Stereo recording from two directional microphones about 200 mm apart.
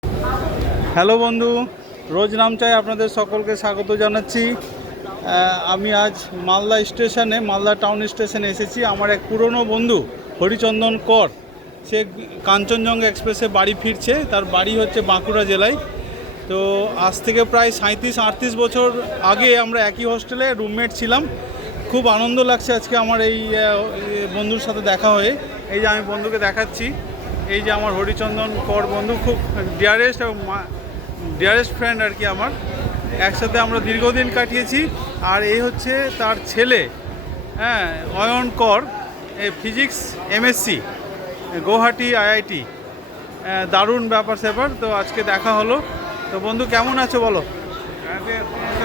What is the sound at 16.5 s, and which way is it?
Speech, 35° right (ahead or behind).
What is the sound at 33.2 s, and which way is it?
Speech, 10° right (ahead or behind).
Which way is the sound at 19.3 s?
25° right (ahead or behind).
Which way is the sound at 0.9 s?
15° right (ahead or behind).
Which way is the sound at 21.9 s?
30° right (ahead or behind).